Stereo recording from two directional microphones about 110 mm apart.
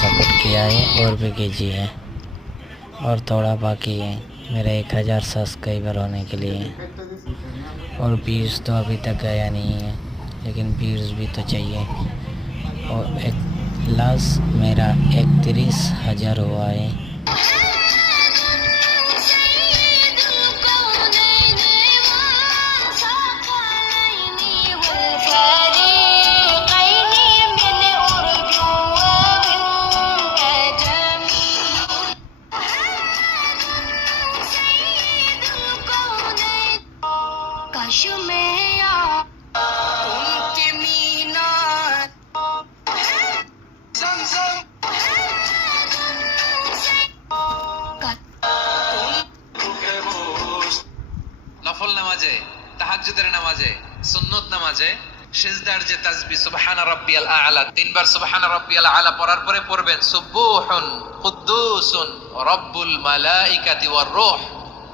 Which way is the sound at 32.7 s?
25° left (ahead or behind).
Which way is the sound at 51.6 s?
30° left (ahead or behind).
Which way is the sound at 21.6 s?
45° left (ahead or behind).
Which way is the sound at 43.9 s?
30° left (ahead or behind).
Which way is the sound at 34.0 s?
25° left (ahead or behind).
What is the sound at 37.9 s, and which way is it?
Music, 25° left (ahead or behind).